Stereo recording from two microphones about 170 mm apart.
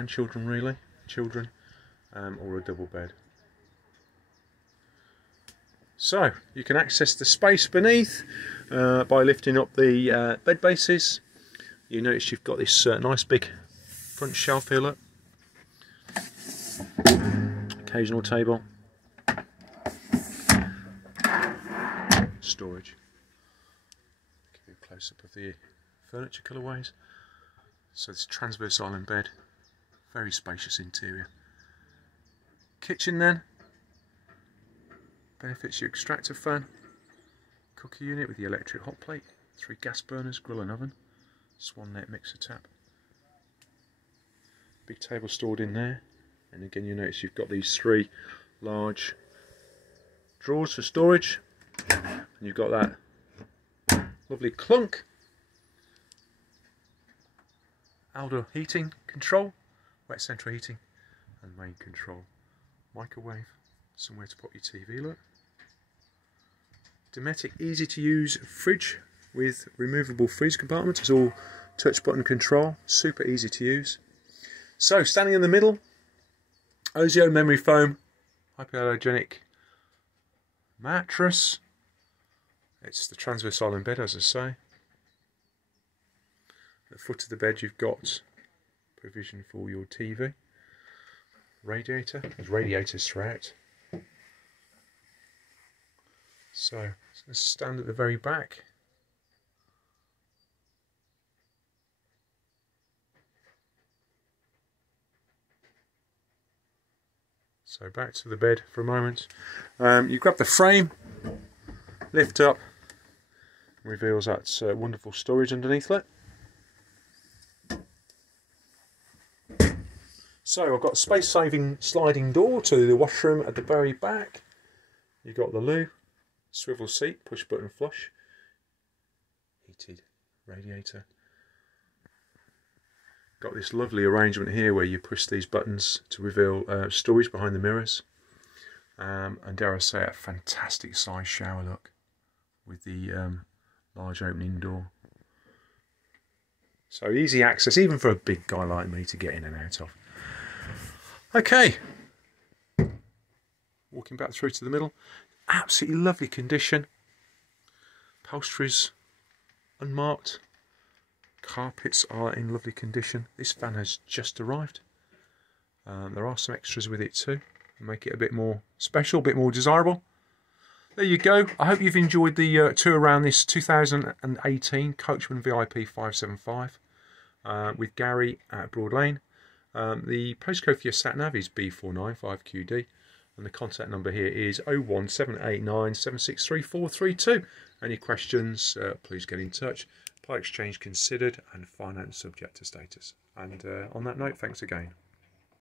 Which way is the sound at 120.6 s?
35° right (ahead or behind).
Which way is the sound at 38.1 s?
5° right (ahead or behind).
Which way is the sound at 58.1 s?
5° right (ahead or behind).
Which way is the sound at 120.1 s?
50° right (ahead or behind).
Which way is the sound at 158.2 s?
10° right (ahead or behind).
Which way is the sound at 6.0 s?
5° right (ahead or behind).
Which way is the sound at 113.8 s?
5° right (ahead or behind).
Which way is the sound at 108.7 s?
Centre (ahead or behind).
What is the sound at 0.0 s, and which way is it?
Speech, 5° right (ahead or behind).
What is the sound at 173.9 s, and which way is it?
Speech, 5° right (ahead or behind).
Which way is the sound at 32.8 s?
5° right (ahead or behind).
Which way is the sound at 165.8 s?
5° right (ahead or behind).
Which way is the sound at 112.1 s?
15° right (ahead or behind).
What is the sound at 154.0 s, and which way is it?
Speech, centre (ahead or behind).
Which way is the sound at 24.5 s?
5° right (ahead or behind).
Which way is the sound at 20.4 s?
10° right (ahead or behind).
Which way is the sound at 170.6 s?
5° right (ahead or behind).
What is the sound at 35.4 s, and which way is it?
Speech, 5° right (ahead or behind).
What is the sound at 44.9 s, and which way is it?
Speech, centre (ahead or behind).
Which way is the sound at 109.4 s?
15° right (ahead or behind).